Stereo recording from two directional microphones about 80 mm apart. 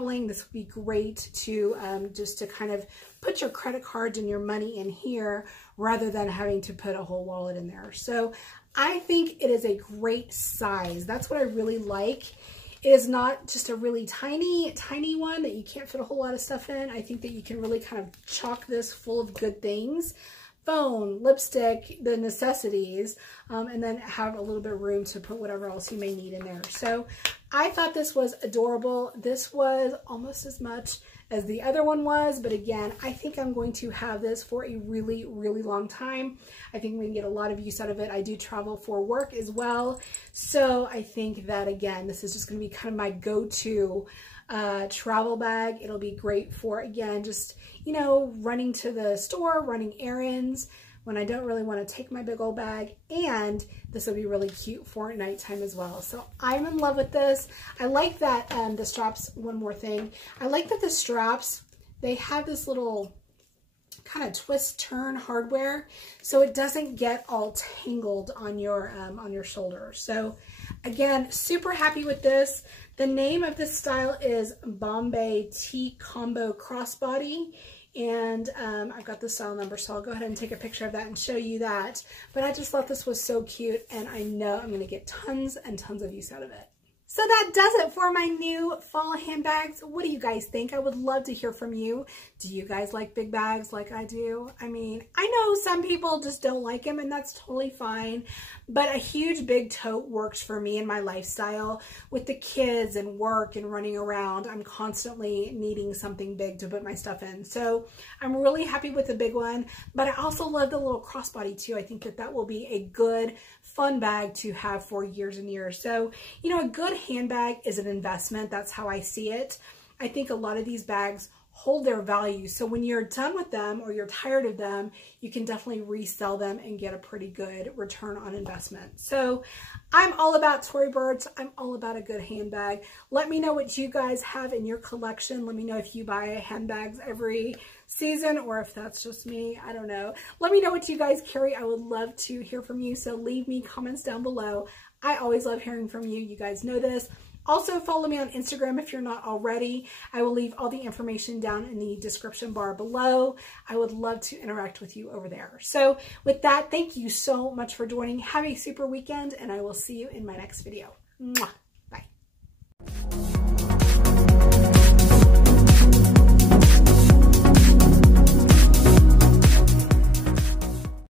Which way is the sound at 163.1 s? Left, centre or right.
Centre.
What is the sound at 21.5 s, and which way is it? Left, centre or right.
Speech, left.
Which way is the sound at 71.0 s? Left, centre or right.
Left.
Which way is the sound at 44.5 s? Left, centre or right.
Left.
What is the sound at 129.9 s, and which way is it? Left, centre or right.
Speech, left.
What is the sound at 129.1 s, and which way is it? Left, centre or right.
Speech, centre.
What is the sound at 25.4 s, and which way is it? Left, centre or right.
Speech, left.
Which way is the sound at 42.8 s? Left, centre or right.
Left.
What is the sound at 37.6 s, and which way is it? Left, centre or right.
Speech, left.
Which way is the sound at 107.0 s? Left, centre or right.
Left.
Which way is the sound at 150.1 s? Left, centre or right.
Left.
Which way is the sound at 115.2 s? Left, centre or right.
Centre.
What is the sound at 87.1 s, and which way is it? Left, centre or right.
A woman's voice, left.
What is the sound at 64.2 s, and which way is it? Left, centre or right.
Speech, left.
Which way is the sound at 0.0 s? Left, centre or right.
Left.